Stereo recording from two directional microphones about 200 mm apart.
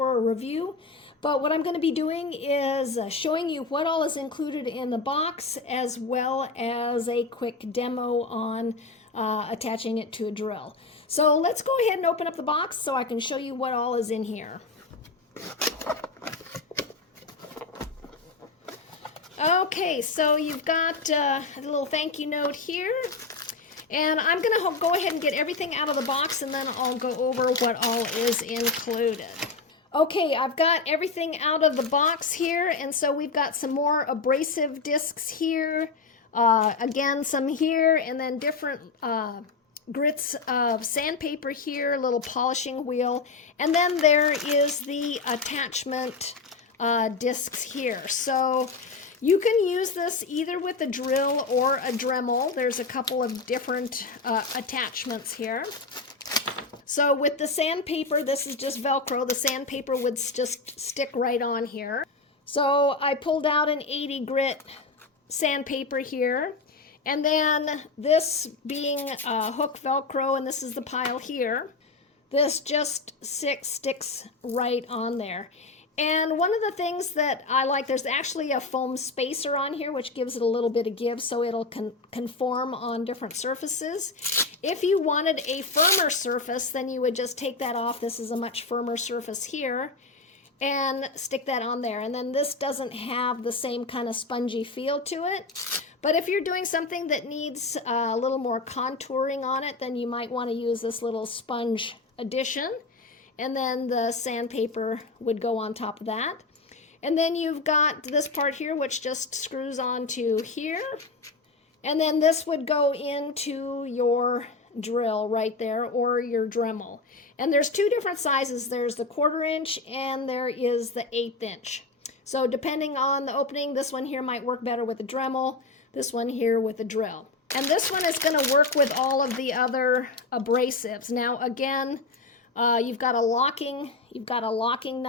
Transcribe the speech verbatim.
for a review. But what I'm going to be doing is uh, showing you what all is included in the box, as well as a quick demo on uh, attaching it to a drill. So let's go ahead and open up the box so I can show you what all is in here. Okay, so you've got uh, a little thank you note here. And I'm going to go ahead and get everything out of the box, and then I'll go over what all is included. Okay, I've got everything out of the box here, and so we've got some more abrasive discs here. Uh, again, some here, and then different uh, grits of sandpaper here, a little polishing wheel. And then there is the attachment uh, discs here. So you can use this either with a drill or a Dremel. There's a couple of different uh, attachments here. So with the sandpaper, this is just Velcro. The sandpaper would just stick right on here. So I pulled out an eighty grit sandpaper here. And then this being uh, hook Velcro, and this is the pile here. This just six sticks right on there. And one of the things that I like, there's actually a foam spacer on here, which gives it a little bit of give so it'll con conform on different surfaces. If you wanted a firmer surface, then you would just take that off. This is a much firmer surface here, and stick that on there. And then this doesn't have the same kind of spongy feel to it. But if you're doing something that needs uh, a little more contouring on it, then you might want to use this little sponge addition. And then the sandpaper would go on top of that. And then you've got this part here, which just screws onto here. And then this would go into your drill right there, or your Dremel. And there's two different sizes. There's the quarter inch and there is the eighth inch. So depending on the opening, this one here might work better with a Dremel, this one here with a drill. And this one is going to work with all of the other abrasives. Now again, Uh, you've got a locking, you've got a locking nut.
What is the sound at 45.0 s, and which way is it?
A woman's voice, 35° left (ahead or behind).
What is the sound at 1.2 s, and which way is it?
A woman's voice, 25° left (ahead or behind).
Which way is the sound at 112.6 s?
30° left (ahead or behind).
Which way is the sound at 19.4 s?
35° left (ahead or behind).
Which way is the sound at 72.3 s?
30° left (ahead or behind).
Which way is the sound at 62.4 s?
25° left (ahead or behind).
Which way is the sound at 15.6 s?
10° left (ahead or behind).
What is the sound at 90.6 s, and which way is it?
A woman's voice, 40° left (ahead or behind).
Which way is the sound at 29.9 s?
25° left (ahead or behind).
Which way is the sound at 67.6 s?
35° left (ahead or behind).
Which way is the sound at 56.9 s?
40° left (ahead or behind).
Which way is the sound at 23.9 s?
40° left (ahead or behind).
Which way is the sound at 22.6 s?
40° left (ahead or behind).